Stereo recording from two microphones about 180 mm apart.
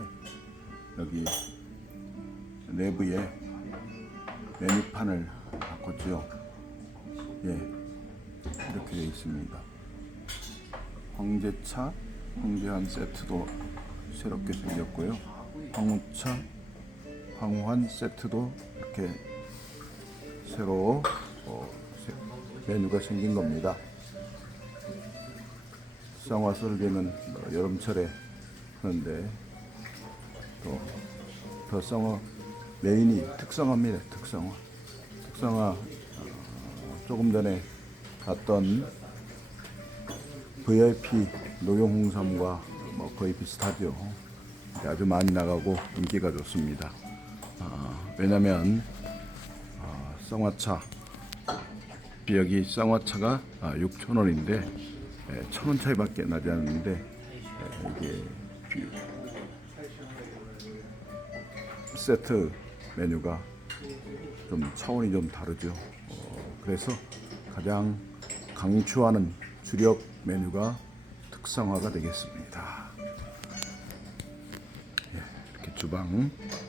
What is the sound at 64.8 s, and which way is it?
Speech, 15° right (ahead or behind).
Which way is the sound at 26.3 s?
5° right (ahead or behind).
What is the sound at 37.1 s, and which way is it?
Speech, 10° right (ahead or behind).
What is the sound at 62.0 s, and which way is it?
Speech, 20° right (ahead or behind).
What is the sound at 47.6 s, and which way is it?
Speech, centre (ahead or behind).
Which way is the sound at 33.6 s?
10° right (ahead or behind).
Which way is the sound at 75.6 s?
5° right (ahead or behind).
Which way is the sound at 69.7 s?
10° right (ahead or behind).